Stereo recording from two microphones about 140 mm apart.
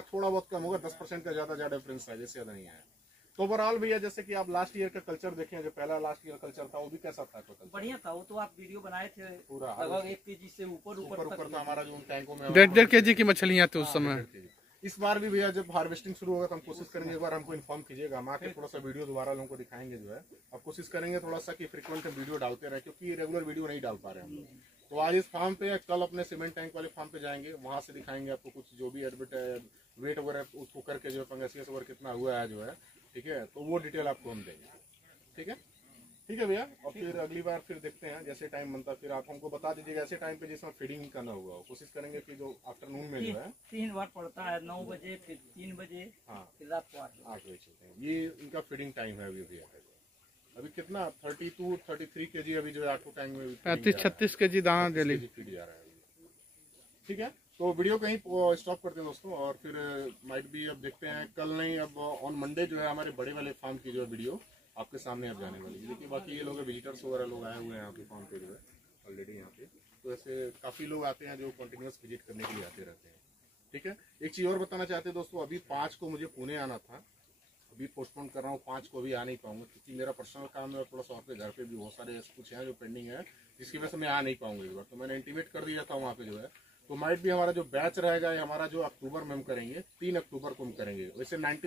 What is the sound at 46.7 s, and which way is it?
Speech, 15° right (ahead or behind).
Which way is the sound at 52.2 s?
50° right (ahead or behind).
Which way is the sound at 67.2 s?
5° right (ahead or behind).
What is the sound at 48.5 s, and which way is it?
Speech, 45° right (ahead or behind).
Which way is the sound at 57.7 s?
50° right (ahead or behind).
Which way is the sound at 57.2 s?
15° right (ahead or behind).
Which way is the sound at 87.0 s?
40° right (ahead or behind).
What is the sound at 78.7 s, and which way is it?
Speech, 45° right (ahead or behind).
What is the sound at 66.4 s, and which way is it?
Speech, 45° right (ahead or behind).